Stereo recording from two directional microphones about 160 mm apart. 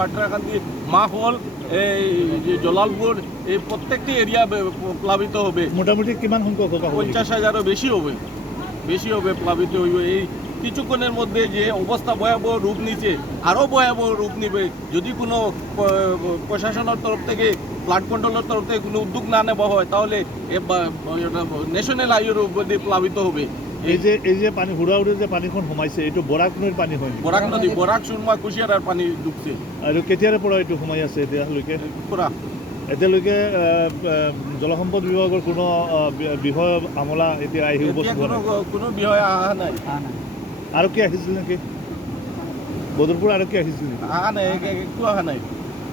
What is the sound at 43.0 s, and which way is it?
Speech, 65° left (ahead or behind).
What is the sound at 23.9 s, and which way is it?
Speech, 60° left (ahead or behind).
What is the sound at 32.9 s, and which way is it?
Speech, 70° left (ahead or behind).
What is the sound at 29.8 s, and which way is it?
Speech, 70° left (ahead or behind).